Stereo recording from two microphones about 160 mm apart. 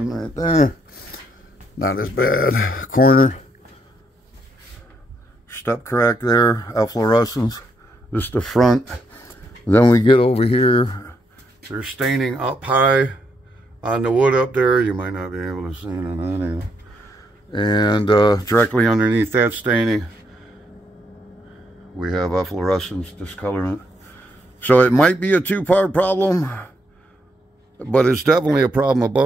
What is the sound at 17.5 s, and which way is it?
Speech, 30° left (ahead or behind).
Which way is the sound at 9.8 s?
30° left (ahead or behind).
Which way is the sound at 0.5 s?
55° left (ahead or behind).